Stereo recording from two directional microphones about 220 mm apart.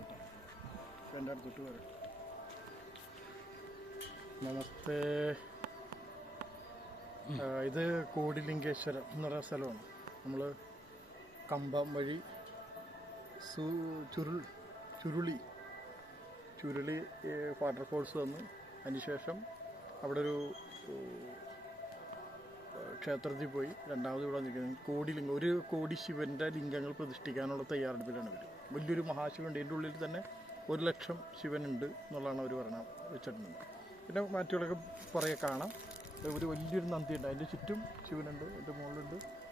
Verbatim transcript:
രണ്ടായിരത്തി തൊട്ട് വരെ. നമസ്തേ. ഇത് കോടിലിംഗേശ്വരം എന്ന് പറയുന്ന സ്ഥലമാണ്. നമ്മൾ കമ്പം വഴി സു ചുരുൾ ചുരുളി ചുരുളി വാട്ടർഫോൾസ് വന്ന് അതിനുശേഷം അവിടെ ഒരു ക്ഷേത്രത്തിൽ പോയി രണ്ടാമത് ഇവിടെ നിൽക്കുന്നത് കോടിലിംഗം. ഒരു കോടി ശിവൻ്റെ ലിംഗങ്ങൾ പ്രതിഷ്ഠിക്കാനുള്ള തയ്യാറെടുപ്പിലാണ് ഇവർ. വലിയൊരു മഹാശിവനുണ്ട്. ഇതിൻ്റെ ഉള്ളിൽ തന്നെ ഒരു ലക്ഷം ശിവനുണ്ട് എന്നുള്ളതാണ് അവർ പറഞ്ഞത് വെച്ചിട്ടുണ്ട്. പിന്നെ മറ്റുള്ളവരൊക്കെ പറയാൻ കാണാം. ഒരു വലിയൊരു നന്ദിയുണ്ട്, അതിൻ്റെ ചുറ്റും ശിവനുണ്ട്, അതിൻ്റെ മുകളിലുണ്ട്.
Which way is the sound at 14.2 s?
15° right (ahead or behind).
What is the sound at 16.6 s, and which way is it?
Speech, 15° right (ahead or behind).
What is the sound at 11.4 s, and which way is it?
Speech, 15° right (ahead or behind).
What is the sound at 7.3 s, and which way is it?
Speech, 5° right (ahead or behind).